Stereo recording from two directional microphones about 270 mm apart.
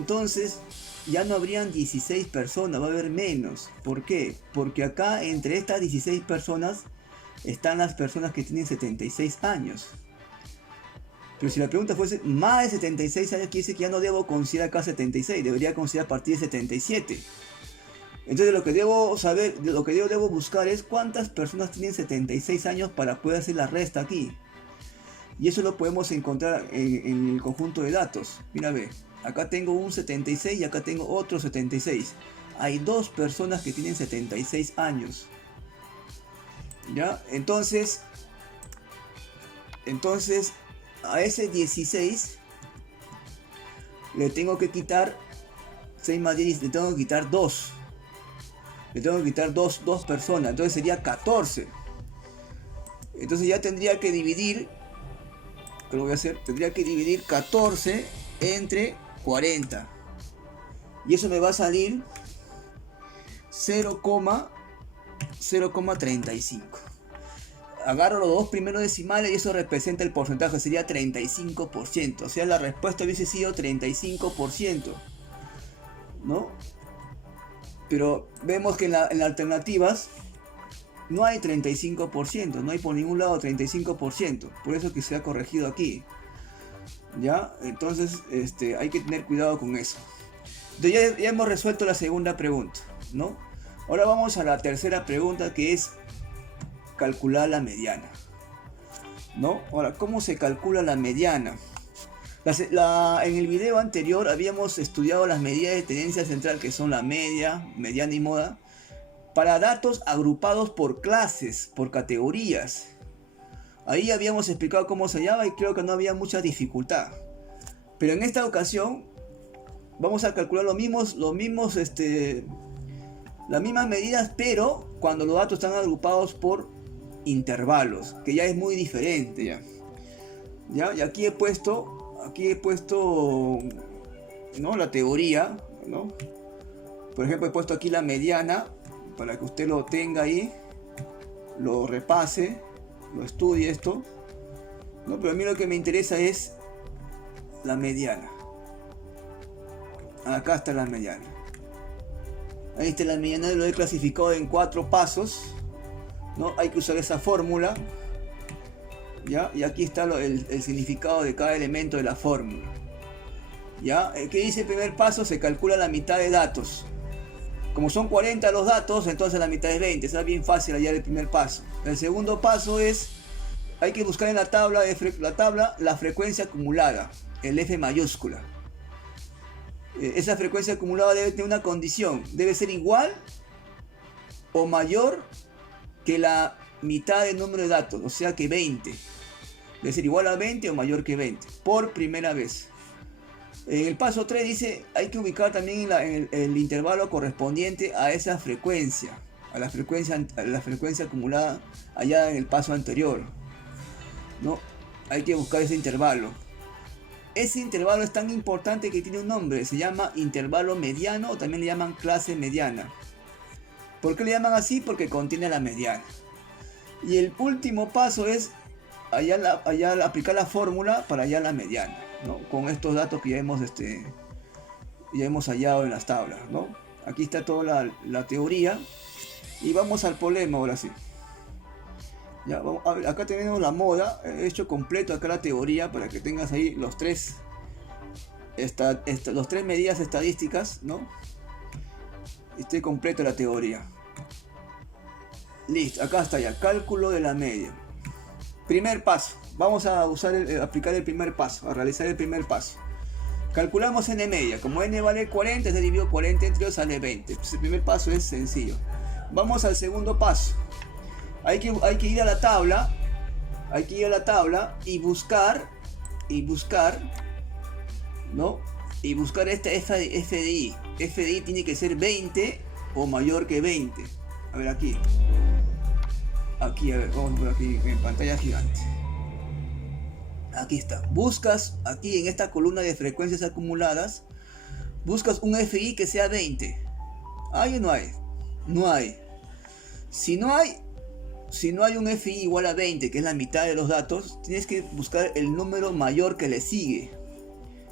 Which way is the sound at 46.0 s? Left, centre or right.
Right.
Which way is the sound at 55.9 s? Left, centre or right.
Right.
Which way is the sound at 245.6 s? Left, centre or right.
Right.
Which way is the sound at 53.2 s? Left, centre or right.
Right.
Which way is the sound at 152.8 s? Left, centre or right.
Right.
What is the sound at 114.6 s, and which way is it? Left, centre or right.
Speech, right.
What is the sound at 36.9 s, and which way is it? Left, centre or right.
Speech, right.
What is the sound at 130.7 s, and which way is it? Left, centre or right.
Speech, right.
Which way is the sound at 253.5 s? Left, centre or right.
Right.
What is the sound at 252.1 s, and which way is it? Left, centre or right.
Speech, right.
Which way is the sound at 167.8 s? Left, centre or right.
Right.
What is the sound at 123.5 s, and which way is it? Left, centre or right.
Speech, right.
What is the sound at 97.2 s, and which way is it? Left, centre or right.
Speech, right.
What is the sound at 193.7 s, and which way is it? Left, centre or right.
Speech, right.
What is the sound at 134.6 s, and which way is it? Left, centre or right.
Speech, right.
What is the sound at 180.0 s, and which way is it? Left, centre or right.
A man's voice, right.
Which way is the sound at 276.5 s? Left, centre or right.
Right.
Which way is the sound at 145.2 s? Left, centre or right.
Right.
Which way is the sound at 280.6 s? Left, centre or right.
Right.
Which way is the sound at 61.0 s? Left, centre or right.
Right.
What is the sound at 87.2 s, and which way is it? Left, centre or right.
Speech, right.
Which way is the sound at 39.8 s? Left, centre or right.
Right.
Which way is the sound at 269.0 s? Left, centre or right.
Right.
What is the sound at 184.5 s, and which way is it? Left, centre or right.
Speech, right.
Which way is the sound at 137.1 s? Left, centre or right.
Right.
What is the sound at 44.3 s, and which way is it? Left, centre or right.
Speech, right.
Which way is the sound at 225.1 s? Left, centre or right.
Right.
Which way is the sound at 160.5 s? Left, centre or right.
Right.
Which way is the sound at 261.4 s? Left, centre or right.
Right.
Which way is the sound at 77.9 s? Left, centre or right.
Right.